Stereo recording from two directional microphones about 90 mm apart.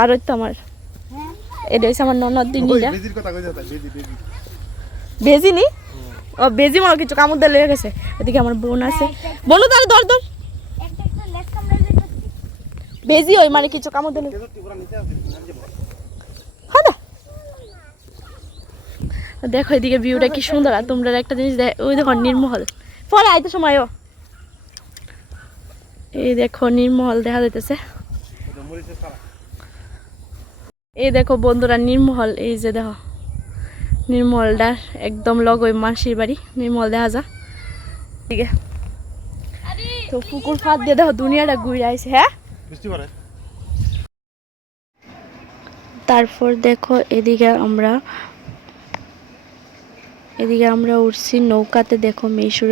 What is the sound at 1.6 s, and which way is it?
Speech, 35° right (ahead or behind).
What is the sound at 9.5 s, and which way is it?
A woman's voice, 65° right (ahead or behind).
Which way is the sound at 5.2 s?
30° right (ahead or behind).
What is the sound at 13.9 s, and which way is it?
Speech, 30° right (ahead or behind).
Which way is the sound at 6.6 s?
20° right (ahead or behind).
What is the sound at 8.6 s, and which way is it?
Speech, 15° right (ahead or behind).